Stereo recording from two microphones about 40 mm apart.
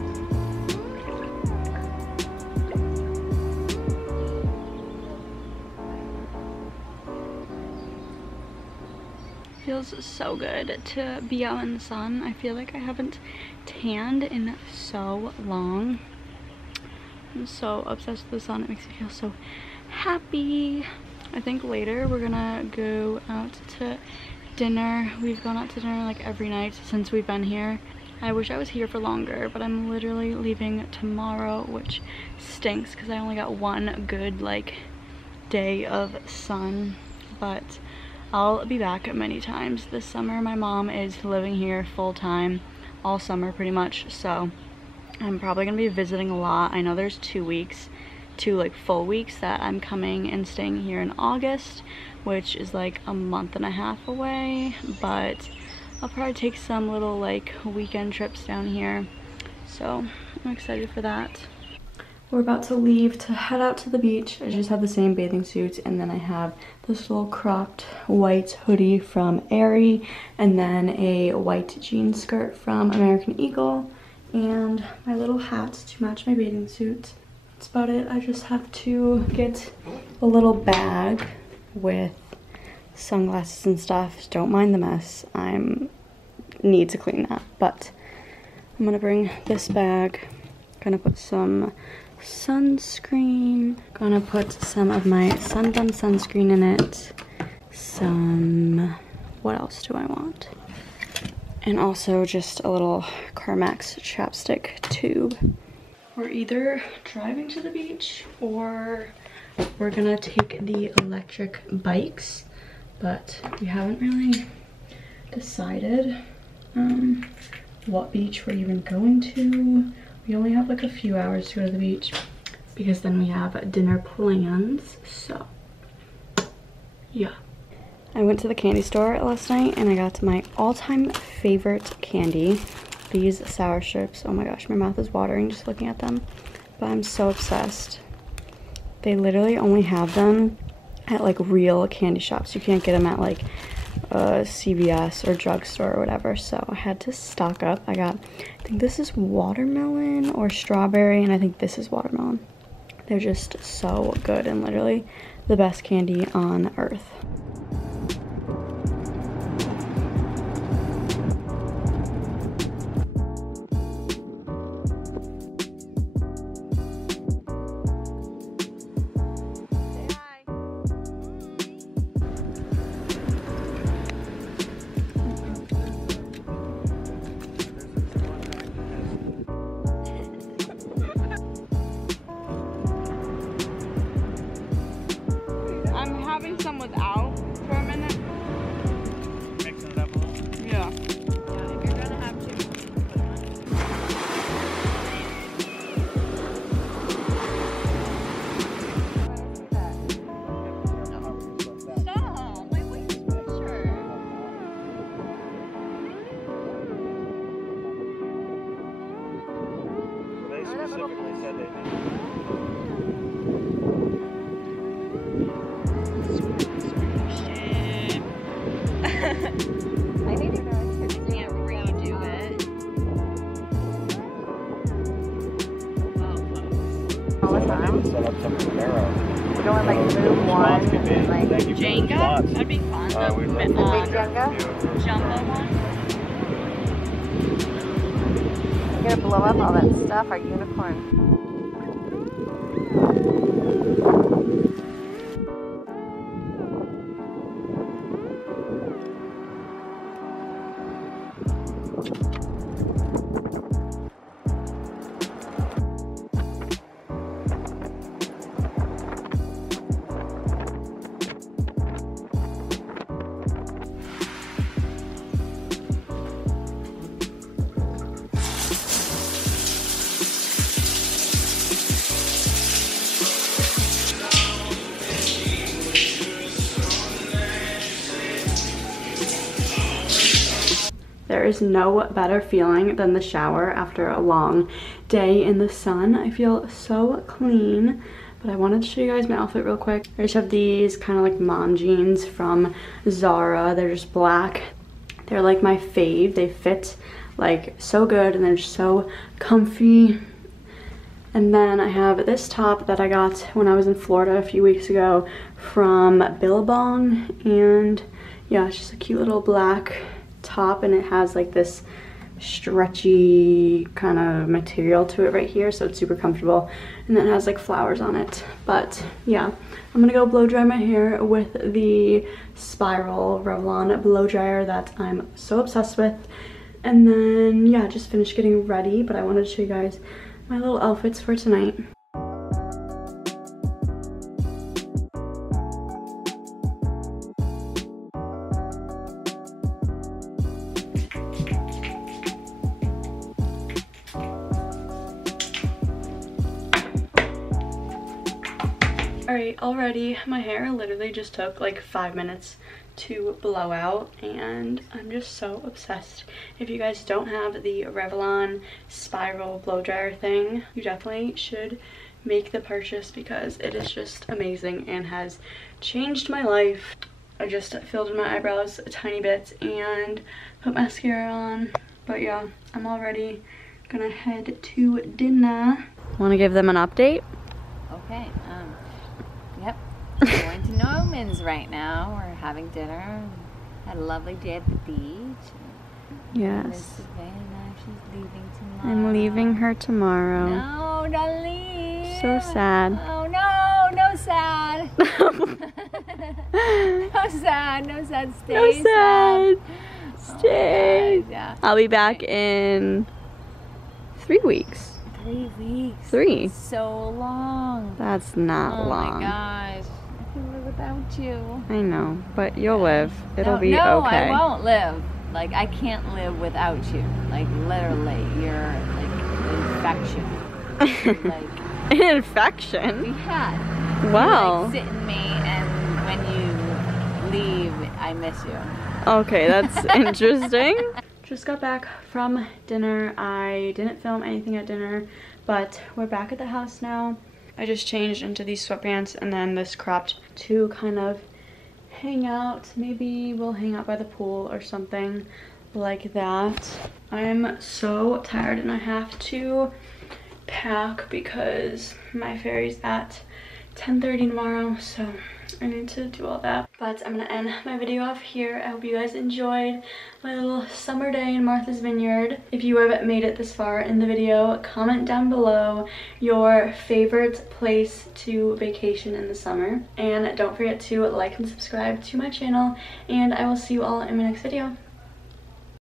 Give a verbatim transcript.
Feels so good to be out in the sun. I feel like I haven't tanned in so long. I'm so obsessed with the sun. It makes me feel so happy. I think later we're gonna go out to dinner. We've gone out to dinner like every night since we've been here. I wish I was here for longer, but I'm literally leaving tomorrow, which stinks because I only got one good like day of sun, but I'll be back many times this summer. My mom is living here full time all summer pretty much, so I'm probably gonna be visiting a lot. I know there's two weeks, two like full weeks that I'm coming and staying here in August, which is like a month and a half away, but I'll probably take some little like weekend trips down here, so I'm excited for that. We're about to leave to head out to the beach. I just have the same bathing suit, and then I have this little cropped white hoodie from Aerie, and then a white jean skirt from American Eagle, and my little hat to match my bathing suit. That's about it. I just have to get a little bag with sunglasses and stuff. Don't mind the mess. I'm need to clean that, but I'm gonna bring this bag. Gonna put some sunscreen, gonna put some of my Sun Dum sunscreen in it, some, what else do I want, and also just a little Carmex chapstick tube. We're either driving to the beach or we're gonna take the electric bikes, but we haven't really decided um, what beach we're even going to. We only have like a few hours to go to the beach because then we have dinner plans, so yeah. I went to the candy store last night and I got my all-time favorite candy, these sour strips. Oh my gosh, my mouth is watering just looking at them, but I'm so obsessed. They literally only have them at like real candy shops. You can't get them at like uh, C V S or drugstore or whatever, so I had to stock up. I got, I think this is watermelon or strawberry, and I think this is watermelon. They're just so good and literally the best candy on earth. Some without for a minute. Mixing it up a little? Yeah. Yeah, if you're gonna have to. Stop! My waist sweatshirt. They specifically said they did. I think they're going to yeah, redo it. All the time. Set up something narrow. We're going like move one and like Jenga. That'd be fun. Uh, the big Jenga. Jumbo one. We're gonna blow up all that stuff. Our unicorn. There is no better feeling than the shower after a long day in the sun. I feel so clean, but I wanted to show you guys my outfit real quick. I just have these kind of like mom jeans from Zara. They're just black. They're like my fave. They fit like so good and they're just so comfy. And then I have this top that I got when I was in Florida a few weeks ago from Billabong. And yeah, it's just a cute little black top and it has like this stretchy kind of material to it right here, so it's super comfortable, and then it has like flowers on it. But yeah, I'm gonna go blow dry my hair with the Spiral Revlon blow dryer that I'm so obsessed with, and then yeah, just finished getting ready. But I wanted to show you guys my little outfits for tonight. Alright, already my hair literally just took like five minutes to blow out and I'm just so obsessed. If you guys don't have the Revlon Spiral blow dryer thing, you definitely should make the purchase because it is just amazing and has changed my life. I just filled in my eyebrows a tiny bit and put mascara on, but yeah, I'm already gonna head to dinner. Want to give them an update? Okay. Um. Yep, we're going to Norman's right now. We're having dinner. Had a lovely day at the beach. Yes. Savannah, she's leaving tomorrow. I'm leaving her tomorrow. No, don't leave. So sad. Oh no, no sad. No sad, no sad. Stay no sad. sad. Stay. Oh, yeah. I'll be back in three weeks. Three weeks. Three. So long. That's not oh long. Oh my gosh. I can live without you. I know, but you'll live. It'll no, be no, okay. No, I won't live. Like, I can't live without you. Like, literally, you're like an infection. Like an infection? We had. Wow. You, like, sit in me, and when you leave, I miss you. Okay, that's interesting. Just got back from dinner. I didn't film anything at dinner, but we're back at the house now. I just changed into these sweatpants and then this cropped to kind of hang out. Maybe we'll hang out by the pool or something like that. I'm so tired and I have to pack because my ferry's at ten thirty tomorrow, so I need to do all that. But I'm gonna end my video off here. I hope you guys enjoyed my little summer day in Martha's Vineyard. If you have made it this far in the video, comment down below your favorite place to vacation in the summer. And don't forget to like and subscribe to my channel. And I will see you all in my next video.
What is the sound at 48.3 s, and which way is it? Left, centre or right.
Speech, centre.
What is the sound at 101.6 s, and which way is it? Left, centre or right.
Speech, centre.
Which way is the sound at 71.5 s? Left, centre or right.
Centre.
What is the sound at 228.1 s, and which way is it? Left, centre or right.
Music, centre.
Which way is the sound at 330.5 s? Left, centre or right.
Centre.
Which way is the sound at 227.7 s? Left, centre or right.
Centre.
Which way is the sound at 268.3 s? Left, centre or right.
Centre.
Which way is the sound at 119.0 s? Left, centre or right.
Centre.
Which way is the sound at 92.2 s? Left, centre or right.
Centre.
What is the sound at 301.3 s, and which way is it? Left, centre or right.
Speech, centre.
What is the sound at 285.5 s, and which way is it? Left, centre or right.
Speech, centre.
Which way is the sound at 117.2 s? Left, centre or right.
Centre.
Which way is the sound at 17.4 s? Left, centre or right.
Centre.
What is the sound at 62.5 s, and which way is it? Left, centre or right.
Speech, centre.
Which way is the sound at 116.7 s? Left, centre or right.
Centre.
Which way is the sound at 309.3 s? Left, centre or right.
Centre.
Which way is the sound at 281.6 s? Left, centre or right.
Centre.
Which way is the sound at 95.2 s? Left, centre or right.
Centre.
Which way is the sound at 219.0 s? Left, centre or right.
Centre.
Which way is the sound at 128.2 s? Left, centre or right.
Centre.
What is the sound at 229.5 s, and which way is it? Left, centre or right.
Speech, centre.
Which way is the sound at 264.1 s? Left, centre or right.
Centre.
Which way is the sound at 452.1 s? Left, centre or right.
Centre.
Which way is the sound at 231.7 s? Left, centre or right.
Centre.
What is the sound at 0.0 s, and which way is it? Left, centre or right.
Music, centre.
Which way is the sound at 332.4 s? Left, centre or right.
Centre.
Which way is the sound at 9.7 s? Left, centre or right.
Centre.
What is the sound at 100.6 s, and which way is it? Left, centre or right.
Mechanisms, centre.